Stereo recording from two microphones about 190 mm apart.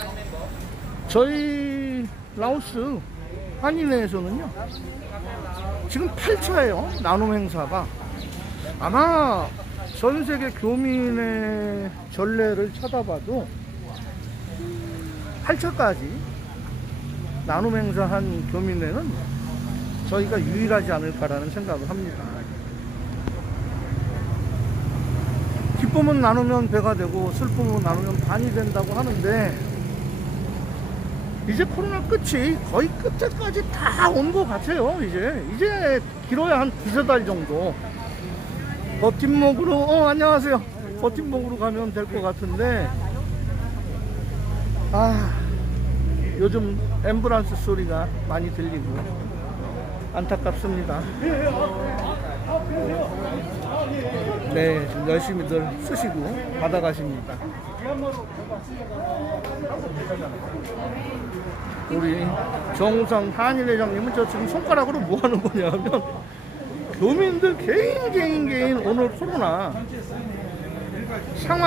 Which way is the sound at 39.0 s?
20° right (ahead or behind).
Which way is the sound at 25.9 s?
10° right (ahead or behind).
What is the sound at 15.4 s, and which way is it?
Speech, 15° left (ahead or behind).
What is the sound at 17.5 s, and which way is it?
Speech, 10° left (ahead or behind).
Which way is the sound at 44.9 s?
20° right (ahead or behind).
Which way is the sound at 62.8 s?
5° right (ahead or behind).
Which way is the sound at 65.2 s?
5° right (ahead or behind).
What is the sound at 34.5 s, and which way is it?
Speech, 5° right (ahead or behind).